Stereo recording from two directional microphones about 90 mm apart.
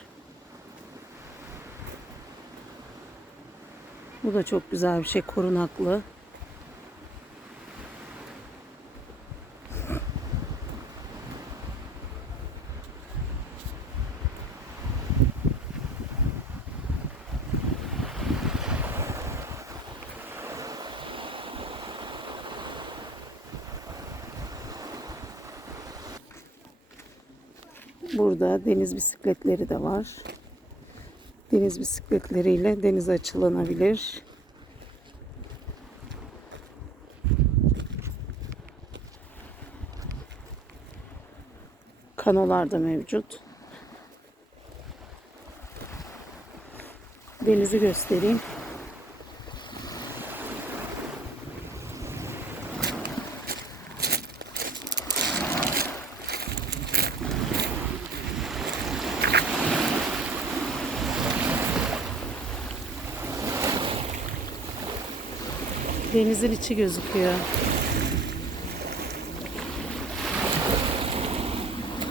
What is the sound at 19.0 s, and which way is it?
Wind noise, 30° right (ahead or behind).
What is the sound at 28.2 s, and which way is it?
Speech, 15° left (ahead or behind).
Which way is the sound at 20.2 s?
25° right (ahead or behind).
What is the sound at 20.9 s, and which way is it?
Waves, 70° right (ahead or behind).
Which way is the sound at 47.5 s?
20° left (ahead or behind).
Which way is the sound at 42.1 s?
25° left (ahead or behind).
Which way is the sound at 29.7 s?
35° left (ahead or behind).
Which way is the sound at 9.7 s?
25° left (ahead or behind).